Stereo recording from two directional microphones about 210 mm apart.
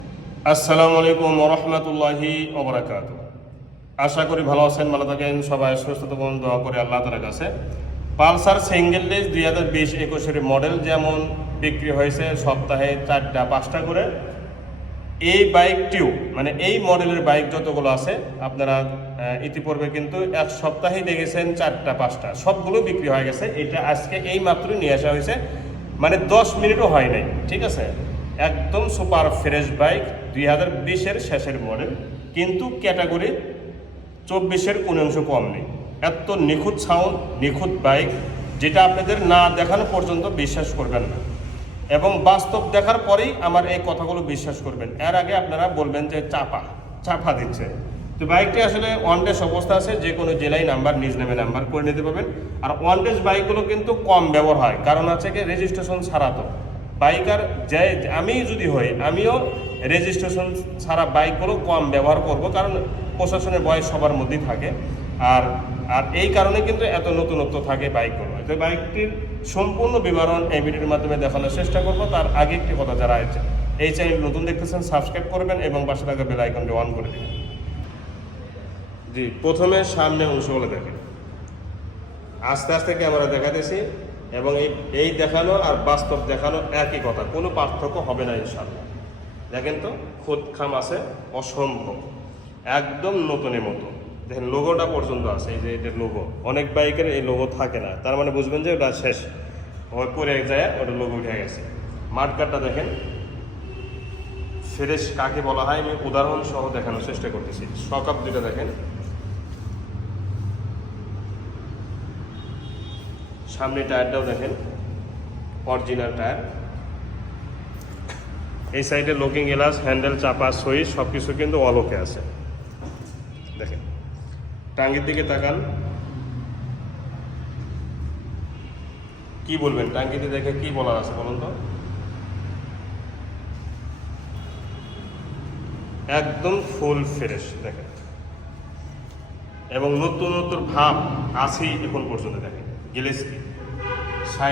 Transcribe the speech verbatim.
আসসালামু আলাইকুম ওয়া রাহমাতুল্লাহি ওয়া বারাকাতুহু। আশা করি ভালো আছেন, ভালো থাকেন, সবাই সুস্থ থাকুন, দোয়া করে আল্লাহ তাআলার কাছে। পালসার সিঙ্গেল ডিস্ক দুই হাজার বিশ একুশের মডেল যেমন বিক্রি হয়েছে সপ্তাহে চারটা পাঁচটা করে, এই বাইকটিও মানে এই মডেলের বাইক যতগুলো আছে আপনারা ইতিপূর্বে কিন্তু এক সপ্তাহেই দেখেছেন চারটা পাঁচটা, সবগুলো বিক্রি হয়ে গেছে। এটা আজকে এই মাত্রই নিয়ে আসা হয়েছে, মানে দশ মিনিটও হয় নাই, ঠিক আছে। একদম সুপার ফ্রেশ বাইক, দুই হাজার বিশের শেষের মডেল, কিন্তু ক্যাটাগরি চব্বিশের কোনো অংশ কম নেই। এত নিখুঁত সাউন্ড, নিখুঁত বাইক, যেটা আপনাদের না দেখানো পর্যন্ত বিশ্বাস করবেন না, এবং বাস্তব দেখার পরেই আমার এই কথাগুলো বিশ্বাস করবেন। এর আগে আপনারা বলবেন যে চাপা চাপা দিচ্ছে। তো বাইকটি আসলে ওয়ান ডেজ অবস্থা আছে, যে কোনো জেলায় নাম্বার নিজ নামে নাম্বার করে নিতে পারবেন। আর ওয়ান ডেজ বাইকগুলো কিন্তু কম ব্যবহার হয়, কারণ আছে কি রেজিস্ট্রেশন ছাড়া। তো বাইকার যে আমি যদি হই, আমিও রেজিস্ট্রেশন ছাড়া বাইকগুলো কম ব্যবহার করব, কারণ প্রশাসনের বয়স সবার মধ্যেই থাকে। আর আর এই কারণে কিন্তু এত নতুনত্ব থাকে বাইকগুলো। তো বাইকটির সম্পূর্ণ বিবরণ এই ভিডিওর মাধ্যমে দেখানোর চেষ্টা করবো। তার আগে একটি কথা, যারা এই চ্যানেল নতুন দেখতেছেন সাবস্ক্রাইব করবেন এবং পাশে থাকা বেল আইকনটি অন করে দেবেন। জি, প্রথমে সামনে অংশগুলো দেখেন, আস্তে আস্তে ক্যামেরা দেখাতেছি, এবং এই এই দেখানো আর বাস্তব দেখানো একই কথা, কোনো পার্থক্য হবে না ইনশাআল্লাহ। দেখেন তো খুদ খাম আছে অসম্ভব, একদম নতুনের মতো। দেখেন লোগোটা পর্যন্ত আছে, এই যে এটার লোগো, অনেক বাইকের এই লোগো থাকে না, তার মানে বুঝবেন যে ওটা শেষ পরে যায়, ওটা লোগো উঠে গেছে। মাঠকাটটা দেখেন ফ্রেশ কাকে বলা হয় আমি উদাহরণ সহ দেখানোর চেষ্টা করতেছি। শকআপ দুইটা দেখেন, সামনে টায়ারটাও দেখেন অরিজিনাল টায়ার। এই সাইডে লুকিং গ্লাস, হ্যান্ডেল, চাপা, সুইচ সব কিছু কিন্তু অলোকে আছে। দেখেন টাঙ্গির দিকে তাকান, কি বলবেন টাঙ্গিতে দেখে কি বলার আছে বলুন তো? একদম ফুল ফ্রেশ দেখেন, এবং নতুন নতুন ভাব আছে এখন পর্যন্ত। দেখেন গ্লেস কি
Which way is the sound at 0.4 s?
Centre (ahead or behind).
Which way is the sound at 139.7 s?
5° left (ahead or behind).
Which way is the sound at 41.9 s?
Centre (ahead or behind).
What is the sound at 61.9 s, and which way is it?
A man's voice, centre (ahead or behind).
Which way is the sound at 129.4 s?
10° left (ahead or behind).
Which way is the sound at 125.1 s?
20° left (ahead or behind).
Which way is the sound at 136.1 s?
5° left (ahead or behind).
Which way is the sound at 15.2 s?
Centre (ahead or behind).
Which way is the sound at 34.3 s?
Centre (ahead or behind).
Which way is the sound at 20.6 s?
Centre (ahead or behind).